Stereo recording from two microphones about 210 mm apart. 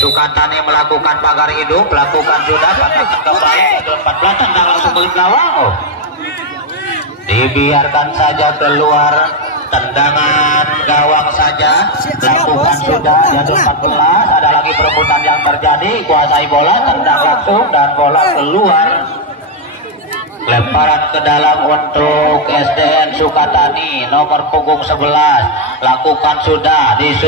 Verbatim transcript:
Sukantani melakukan pagar hidung, melakukan sudah patahkan kembali empat belas tentang langsung kulit gawang. Oh. Dibiarkan saja keluar, tendangan gawang saja, lakukan sudah jatuh empat belas. Ada lagi perebutan yang terjadi, kuasai bola, tendang langsung dan bola keluar. Lemparan ke dalam untuk S D N Sukatani nomor punggung sebelas, lakukan sudah di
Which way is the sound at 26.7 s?
30° left (ahead or behind).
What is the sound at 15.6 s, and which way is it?
A man's voice, 35° left (ahead or behind).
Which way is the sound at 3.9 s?
35° left (ahead or behind).